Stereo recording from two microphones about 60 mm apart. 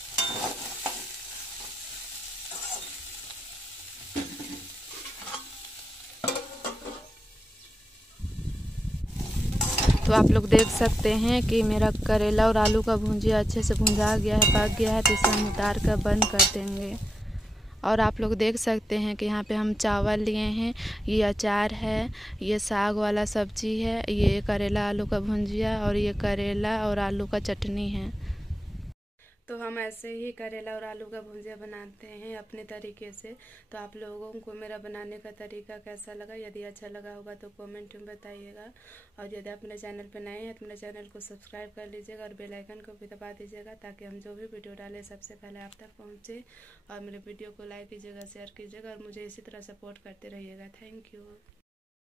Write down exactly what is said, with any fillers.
तो आप लोग देख सकते हैं कि मेरा करेला और आलू का भुंजिया अच्छे से भुंजा गया है, पक गया है। तो इसे हम उतार कर बंद कर देंगे। और आप लोग देख सकते हैं कि यहाँ पे हम चावल लिए हैं, ये अचार है, ये साग वाला सब्जी है, ये करेला आलू का भुंजिया और ये करेला और आलू का चटनी है। तो हम ऐसे ही करेला और आलू का भुंजिया बनाते हैं अपने तरीके से। तो आप लोगों को मेरा बनाने का तरीका कैसा लगा? यदि अच्छा लगा होगा तो कमेंट में बताइएगा। और यदि आप मेरे चैनल पर नए हैं तो मेरे चैनल को सब्सक्राइब कर लीजिएगा और बेल आइकन को भी दबा दीजिएगा, ताकि हम जो भी वीडियो डालें सबसे पहले आप तक पहुँचे। और मेरे वीडियो को लाइक कीजिएगा, शेयर कीजिएगा और मुझे इसी तरह सपोर्ट करते रहिएगा। Thank you.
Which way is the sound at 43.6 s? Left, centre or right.
Centre.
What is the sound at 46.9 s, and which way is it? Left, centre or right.
Speech, centre.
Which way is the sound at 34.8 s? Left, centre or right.
Left.